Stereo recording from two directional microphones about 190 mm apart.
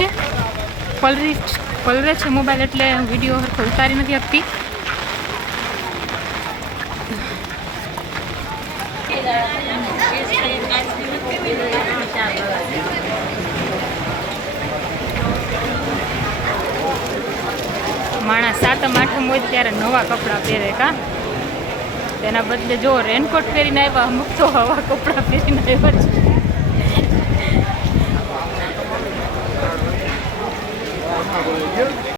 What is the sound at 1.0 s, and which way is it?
Speech, 5° right (ahead or behind).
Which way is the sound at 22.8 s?
5° right (ahead or behind).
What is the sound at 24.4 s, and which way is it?
Speech, 20° right (ahead or behind).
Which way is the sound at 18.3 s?
Centre (ahead or behind).